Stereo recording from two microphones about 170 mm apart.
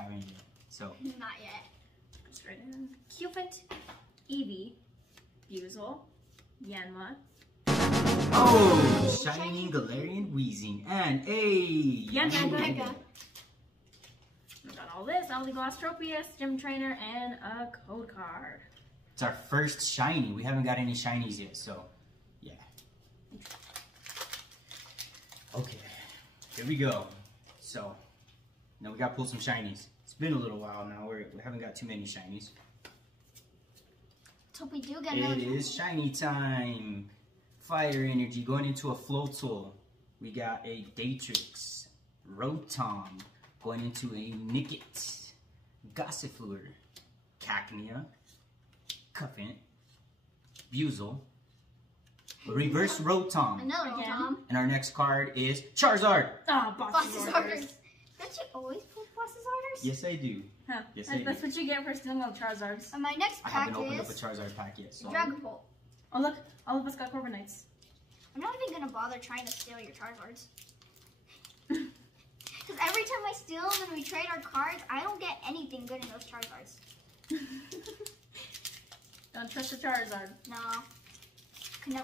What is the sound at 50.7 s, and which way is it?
Speech, 15° right (ahead or behind).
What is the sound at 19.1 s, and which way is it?
Speech, 20° right (ahead or behind).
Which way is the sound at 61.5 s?
15° left (ahead or behind).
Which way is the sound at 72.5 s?
Centre (ahead or behind).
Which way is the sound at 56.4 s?
15° left (ahead or behind).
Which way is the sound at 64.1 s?
20° right (ahead or behind).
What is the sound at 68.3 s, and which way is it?
A child's voice, centre (ahead or behind).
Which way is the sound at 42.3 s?
15° right (ahead or behind).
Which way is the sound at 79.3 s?
15° left (ahead or behind).